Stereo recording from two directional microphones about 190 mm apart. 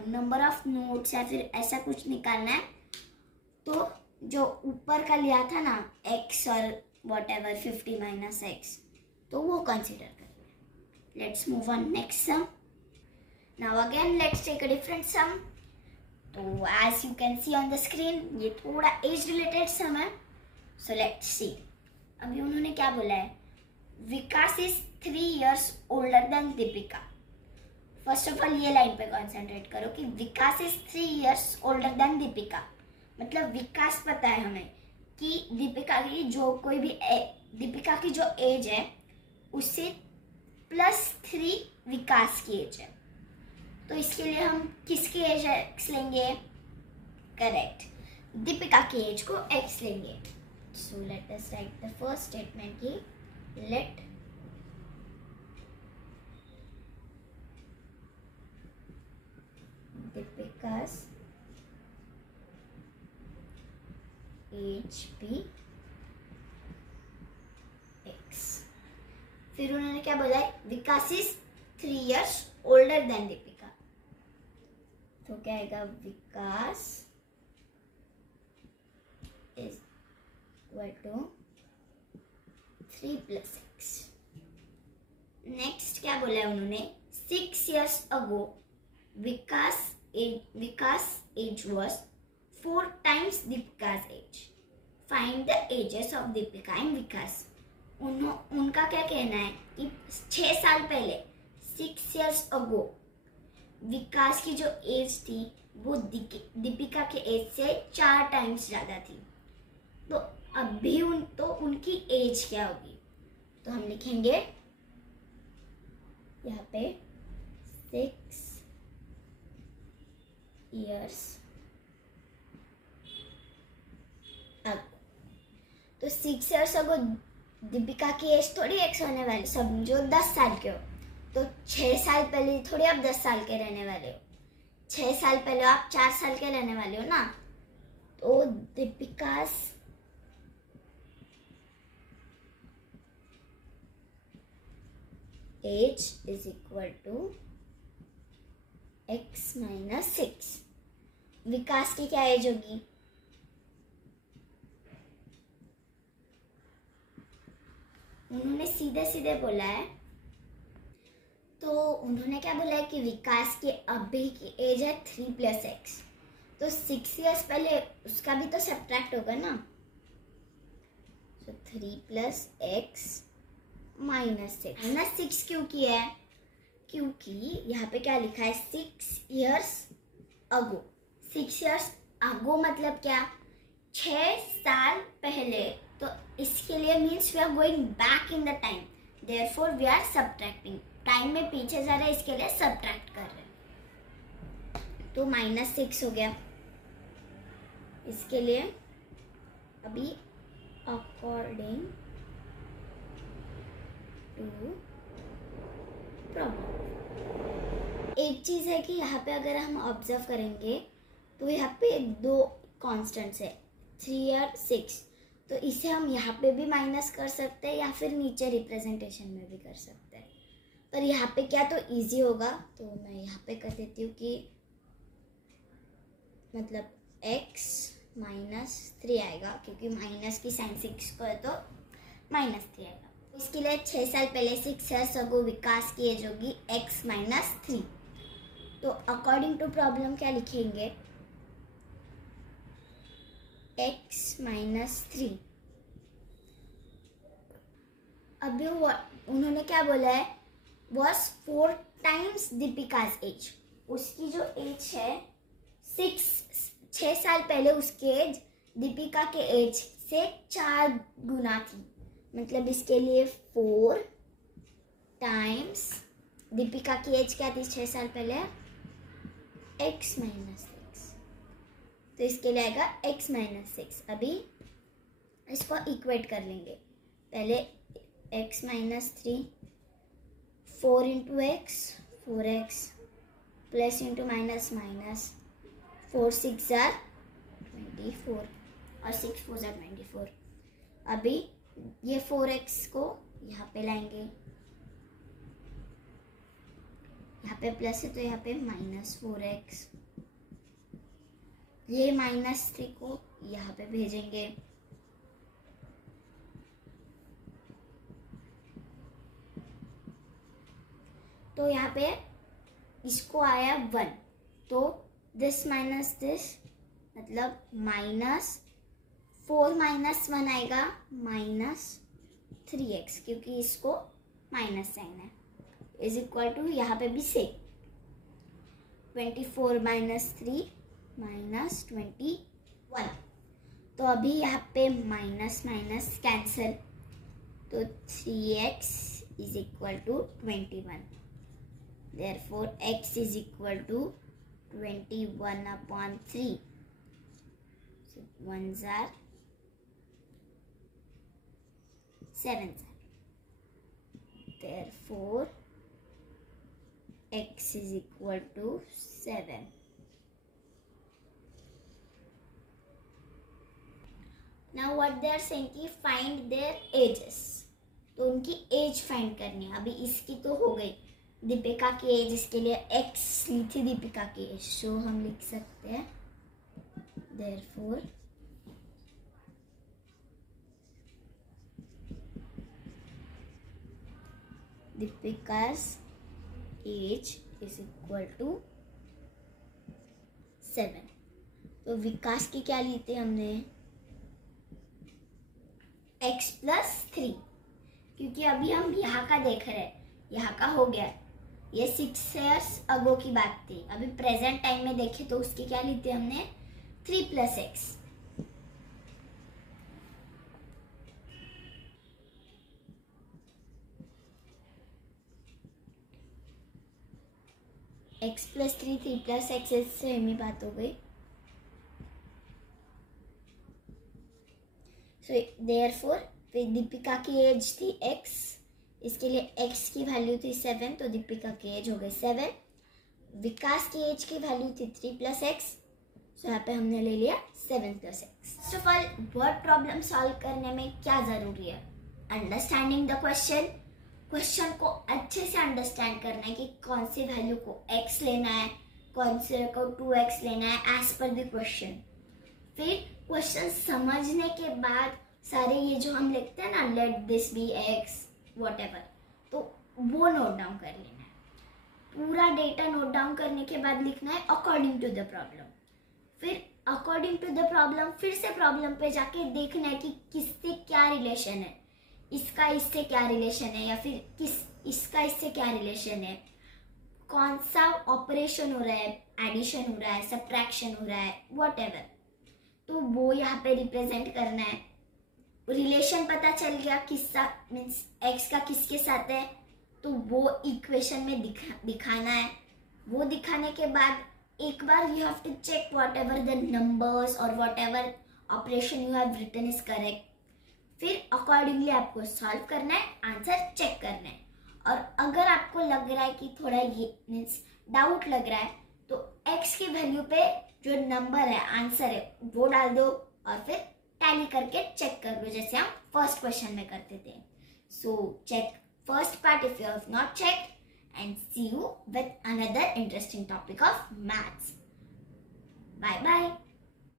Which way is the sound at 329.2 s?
50° left (ahead or behind).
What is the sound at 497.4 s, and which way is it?
A child's voice, 55° left (ahead or behind).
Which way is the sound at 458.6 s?
55° left (ahead or behind).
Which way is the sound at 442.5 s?
70° left (ahead or behind).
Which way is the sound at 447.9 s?
70° left (ahead or behind).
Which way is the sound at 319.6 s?
50° left (ahead or behind).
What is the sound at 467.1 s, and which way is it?
A woman's voice, 65° left (ahead or behind).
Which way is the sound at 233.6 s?
50° left (ahead or behind).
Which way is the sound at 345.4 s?
45° left (ahead or behind).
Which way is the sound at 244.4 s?
40° left (ahead or behind).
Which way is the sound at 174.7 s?
75° left (ahead or behind).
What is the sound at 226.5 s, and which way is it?
A woman's voice, 40° left (ahead or behind).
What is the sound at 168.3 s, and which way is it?
A woman's voice, 40° left (ahead or behind).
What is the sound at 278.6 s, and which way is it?
A woman's voice, 40° left (ahead or behind).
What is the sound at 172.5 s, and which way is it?
A woman's voice, 25° left (ahead or behind).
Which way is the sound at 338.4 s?
45° left (ahead or behind).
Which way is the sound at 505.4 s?
75° left (ahead or behind).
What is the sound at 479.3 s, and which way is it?
A woman's voice, 70° left (ahead or behind).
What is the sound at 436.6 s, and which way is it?
A woman's voice, 70° left (ahead or behind).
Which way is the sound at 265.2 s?
40° left (ahead or behind).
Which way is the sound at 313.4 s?
50° left (ahead or behind).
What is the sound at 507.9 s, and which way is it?
A woman's voice, 70° left (ahead or behind).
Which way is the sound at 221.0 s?
40° left (ahead or behind).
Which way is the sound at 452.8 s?
75° left (ahead or behind).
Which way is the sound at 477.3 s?
75° left (ahead or behind).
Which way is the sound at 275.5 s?
40° left (ahead or behind).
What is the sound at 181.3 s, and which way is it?
A child's voice, 75° left (ahead or behind).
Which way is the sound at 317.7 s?
50° left (ahead or behind).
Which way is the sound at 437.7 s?
45° left (ahead or behind).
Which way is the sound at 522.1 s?
70° left (ahead or behind).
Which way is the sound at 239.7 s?
40° left (ahead or behind).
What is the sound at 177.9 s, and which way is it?
A child's voice, 70° left (ahead or behind).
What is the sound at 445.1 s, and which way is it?
A woman's voice, 75° left (ahead or behind).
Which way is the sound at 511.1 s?
70° left (ahead or behind).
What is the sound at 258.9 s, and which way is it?
A woman's voice, 45° left (ahead or behind).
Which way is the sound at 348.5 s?
50° left (ahead or behind).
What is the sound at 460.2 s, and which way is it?
A child's voice, 65° left (ahead or behind).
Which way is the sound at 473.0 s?
75° left (ahead or behind).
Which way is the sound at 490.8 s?
75° left (ahead or behind).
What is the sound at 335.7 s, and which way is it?
A woman's voice, 50° left (ahead or behind).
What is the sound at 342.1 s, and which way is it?
A woman's voice, 45° left (ahead or behind).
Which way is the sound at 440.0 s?
45° left (ahead or behind).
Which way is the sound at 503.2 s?
70° left (ahead or behind).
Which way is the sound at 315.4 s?
50° left (ahead or behind).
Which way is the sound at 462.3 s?
70° left (ahead or behind).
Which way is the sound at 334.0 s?
45° left (ahead or behind).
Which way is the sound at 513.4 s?
75° left (ahead or behind).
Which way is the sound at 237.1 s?
45° left (ahead or behind).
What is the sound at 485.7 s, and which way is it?
A woman's voice, 70° left (ahead or behind).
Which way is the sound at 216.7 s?
40° left (ahead or behind).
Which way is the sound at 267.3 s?
45° left (ahead or behind).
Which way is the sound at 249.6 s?
45° left (ahead or behind).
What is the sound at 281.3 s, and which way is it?
A woman's voice, 45° left (ahead or behind).